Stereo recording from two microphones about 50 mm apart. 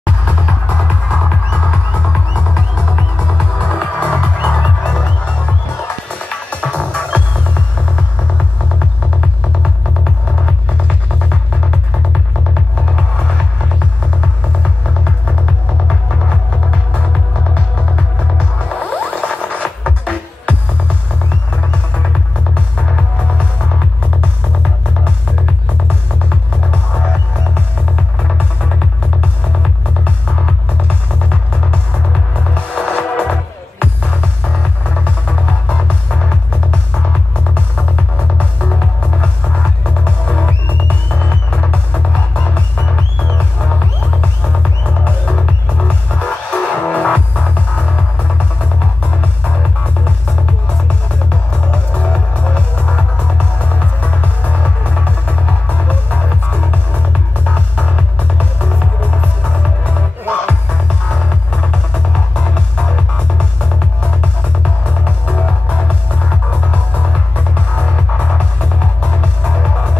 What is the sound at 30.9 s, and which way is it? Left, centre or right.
Music, left.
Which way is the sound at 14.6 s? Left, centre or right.
Left.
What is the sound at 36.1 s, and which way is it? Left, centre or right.
Music, centre.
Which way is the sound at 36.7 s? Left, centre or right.
Left.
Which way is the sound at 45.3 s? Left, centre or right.
Centre.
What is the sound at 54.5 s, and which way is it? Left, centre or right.
Music, left.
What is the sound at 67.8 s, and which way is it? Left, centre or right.
Music, left.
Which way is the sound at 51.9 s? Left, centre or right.
Left.